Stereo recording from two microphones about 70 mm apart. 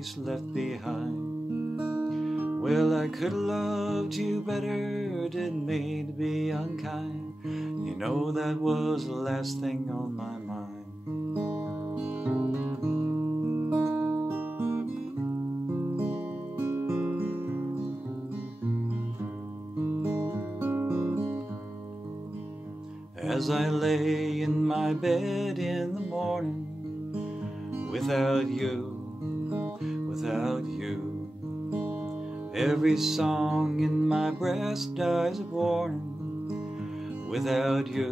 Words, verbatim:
left behind. Well, I could have loved you better, didn't mean to be unkind. You know that was the last thing on my mind. As I lay in my bed in the morning, without you, without you, every song in my breast dies of warning. Without you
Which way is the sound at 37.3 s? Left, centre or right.
Centre.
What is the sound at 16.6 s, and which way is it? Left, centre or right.
Music, right.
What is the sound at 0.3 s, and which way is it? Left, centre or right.
Music, centre.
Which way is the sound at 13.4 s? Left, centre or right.
Right.